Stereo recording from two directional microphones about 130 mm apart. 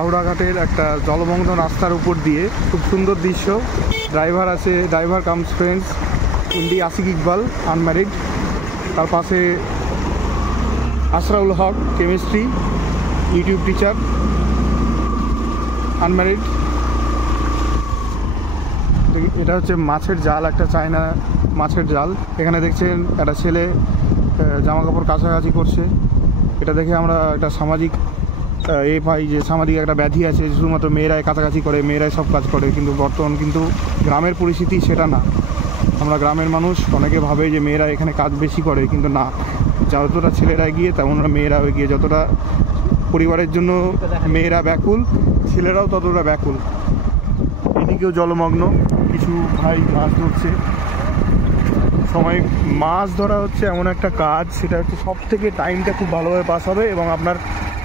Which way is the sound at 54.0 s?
20° right (ahead or behind).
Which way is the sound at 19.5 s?
35° right (ahead or behind).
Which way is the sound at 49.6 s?
35° right (ahead or behind).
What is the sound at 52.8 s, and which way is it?
Speech, 5° right (ahead or behind).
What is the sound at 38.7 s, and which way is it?
Speech, 55° right (ahead or behind).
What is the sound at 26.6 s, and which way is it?
Speech, 45° right (ahead or behind).